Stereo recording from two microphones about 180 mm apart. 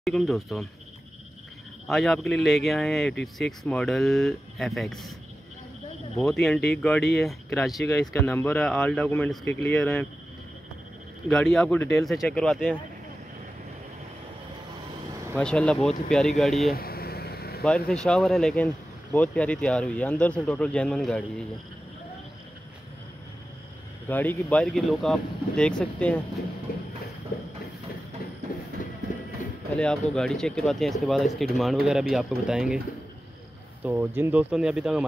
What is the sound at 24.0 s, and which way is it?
Speech, 10° left (ahead or behind).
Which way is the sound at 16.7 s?
55° left (ahead or behind).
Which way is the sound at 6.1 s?
Centre (ahead or behind).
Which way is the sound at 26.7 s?
55° left (ahead or behind).